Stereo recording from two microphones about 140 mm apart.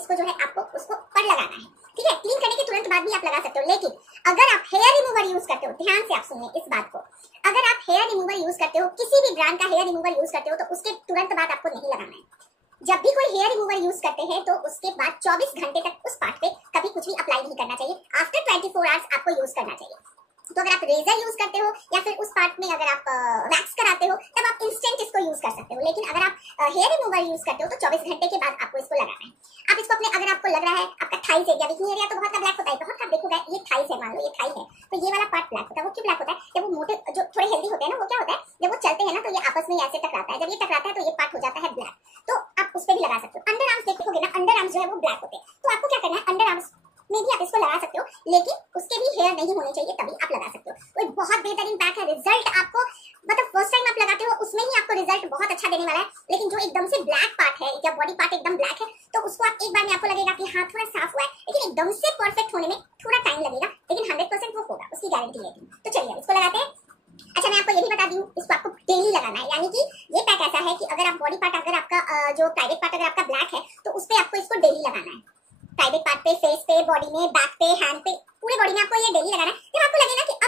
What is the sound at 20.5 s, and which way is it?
Speech, centre (ahead or behind).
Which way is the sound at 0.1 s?
5° right (ahead or behind).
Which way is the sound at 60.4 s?
Centre (ahead or behind).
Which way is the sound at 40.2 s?
Centre (ahead or behind).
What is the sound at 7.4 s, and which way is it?
Speech, centre (ahead or behind).